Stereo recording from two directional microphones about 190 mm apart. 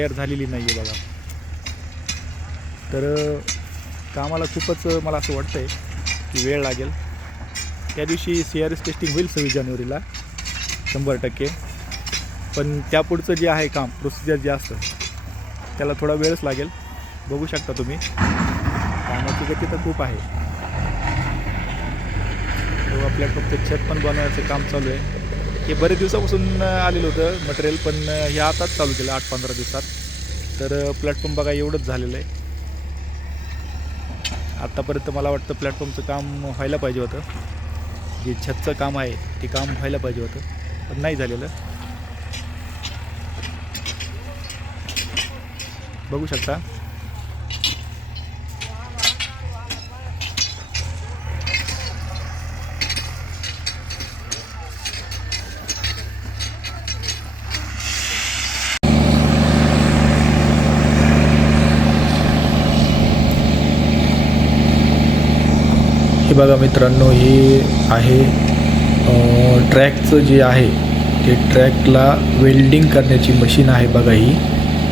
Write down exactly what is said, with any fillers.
तयार झालेली नाही आहे बघा. तर कामाला खूपच मला असं वाटतं आहे की वेळ लागेल. त्या दिवशी सी आर एस टेस्टिंग होईल सव्वीस जानेवारीला शंभर टक्के, पण त्यापुढचं जे आहे काम प्रोसिजर जे असतं त्याला थोडा वेळच लागेल. बघू शकता तुम्ही कामाची गती तर खूप आहे. तो आपल्या फक्त छत पण बनवण्याचं काम चालू आहे. हे बरेच दिवसापासून आलेलं होतं मटेरियल, पण हे आताच चालू केलं आठ पंधरा दिवसात. तर प्लॅटफॉर्म बघा एवढंच झालेलं आहे. आत्तापर्यंत मला वाटतं प्लॅटफॉर्मचं काम व्हायला पाहिजे होतं, जे छतचं काम आहे ते काम व्हायला पाहिजे होतं, पण नाही झालेलं. बघू शकता हे बघा मित्रांनो, हे आहे ट्रॅकचं जे आहे ते ट्रॅकला वेल्डिंग करण्याची मशीन आहे बघा. ही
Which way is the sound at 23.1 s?
60° right (ahead or behind).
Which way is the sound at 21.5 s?
45° right (ahead or behind).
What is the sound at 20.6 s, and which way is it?
Vehicle, 30° right (ahead or behind).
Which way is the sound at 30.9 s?
5° right (ahead or behind).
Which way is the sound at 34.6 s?
Centre (ahead or behind).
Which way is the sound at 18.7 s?
5° left (ahead or behind).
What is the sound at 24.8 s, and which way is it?
Vehicle, 65° right (ahead or behind).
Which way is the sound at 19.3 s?
15° right (ahead or behind).